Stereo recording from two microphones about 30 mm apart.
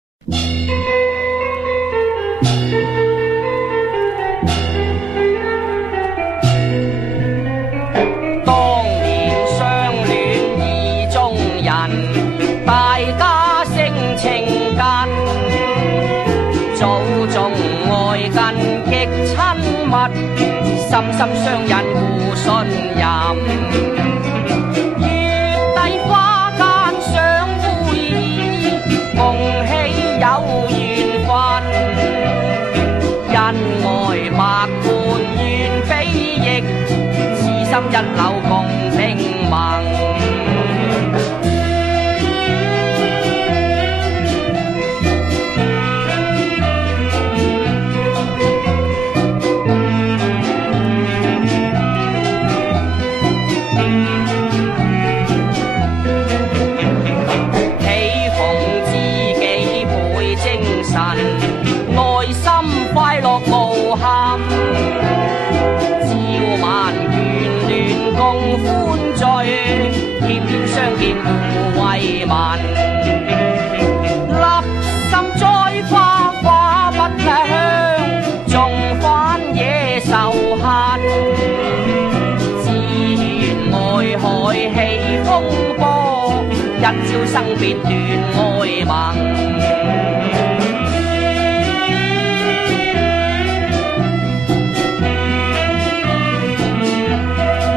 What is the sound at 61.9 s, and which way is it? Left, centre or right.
Music, left.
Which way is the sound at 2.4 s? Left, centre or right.
Left.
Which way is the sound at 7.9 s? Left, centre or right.
Left.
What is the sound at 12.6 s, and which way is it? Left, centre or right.
Music, left.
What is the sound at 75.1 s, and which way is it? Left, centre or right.
Music, left.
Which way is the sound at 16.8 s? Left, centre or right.
Left.